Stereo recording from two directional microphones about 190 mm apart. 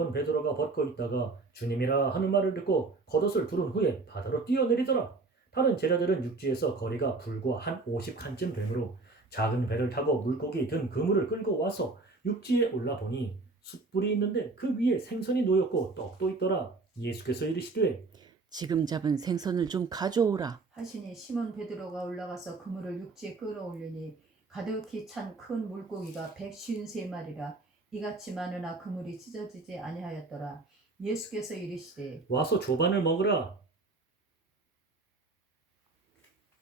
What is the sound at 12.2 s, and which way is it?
Speech, 55° left (ahead or behind).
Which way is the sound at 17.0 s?
60° left (ahead or behind).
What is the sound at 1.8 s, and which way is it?
Speech, 60° left (ahead or behind).